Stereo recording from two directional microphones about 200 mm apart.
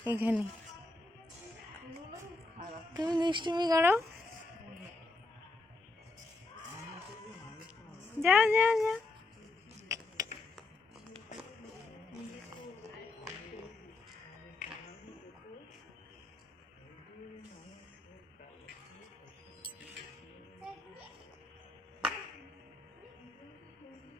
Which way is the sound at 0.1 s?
10° right (ahead or behind).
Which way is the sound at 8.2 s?
10° right (ahead or behind).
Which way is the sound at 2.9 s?
20° right (ahead or behind).